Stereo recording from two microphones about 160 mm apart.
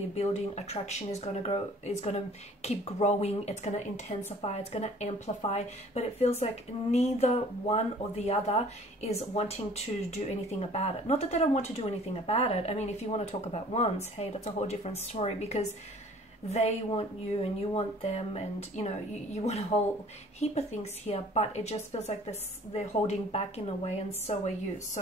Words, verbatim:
building attraction is going to grow, is going to keep growing, it's going to intensify, it's going to amplify, but it feels like neither one or the other is wanting to do anything about it. Not that they don't want to do anything about it. I mean, if you want to talk about wands, hey, that's a whole different story, because they want you and you want them, and you know, you, you want a whole heap of things here, but it just feels like this, they're holding back in a way, and so are you. So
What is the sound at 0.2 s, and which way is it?
Speech, 45° left (ahead or behind).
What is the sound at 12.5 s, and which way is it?
Speech, 40° left (ahead or behind).